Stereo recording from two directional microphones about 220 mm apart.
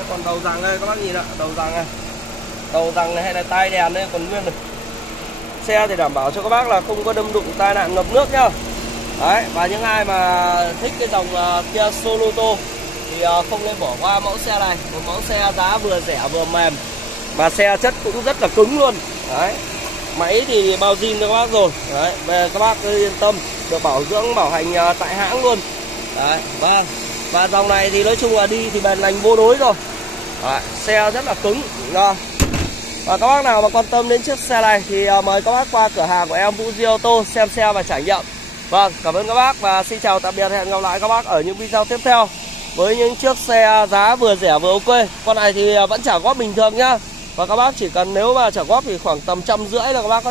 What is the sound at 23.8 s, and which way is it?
Speech, 10° right (ahead or behind).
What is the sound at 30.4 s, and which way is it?
Speech, 5° right (ahead or behind).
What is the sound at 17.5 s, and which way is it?
Speech, 5° left (ahead or behind).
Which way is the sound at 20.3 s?
25° right (ahead or behind).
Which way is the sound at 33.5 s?
20° left (ahead or behind).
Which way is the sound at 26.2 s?
40° right (ahead or behind).